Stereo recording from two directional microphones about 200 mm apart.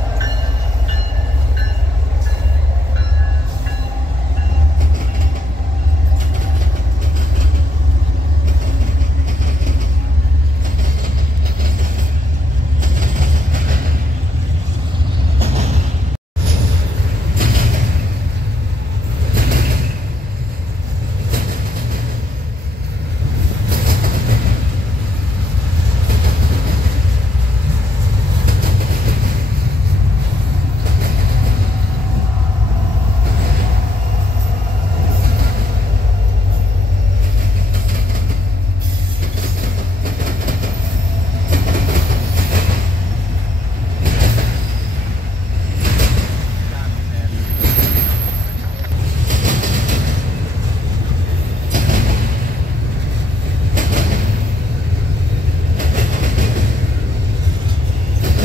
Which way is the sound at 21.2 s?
45° right (ahead or behind).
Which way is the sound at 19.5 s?
50° right (ahead or behind).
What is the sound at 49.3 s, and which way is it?
Train, 40° right (ahead or behind).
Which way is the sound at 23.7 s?
45° right (ahead or behind).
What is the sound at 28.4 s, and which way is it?
Vehicle, 50° right (ahead or behind).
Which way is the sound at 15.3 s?
30° right (ahead or behind).